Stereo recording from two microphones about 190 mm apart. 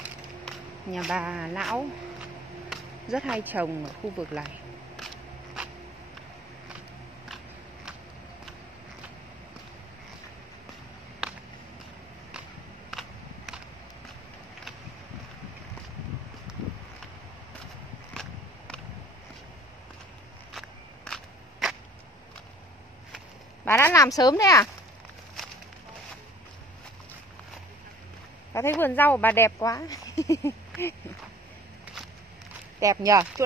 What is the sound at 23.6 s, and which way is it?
Speech, 15° left (ahead or behind).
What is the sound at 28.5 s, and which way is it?
Speech, 10° left (ahead or behind).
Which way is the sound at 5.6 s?
5° right (ahead or behind).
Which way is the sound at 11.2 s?
5° right (ahead or behind).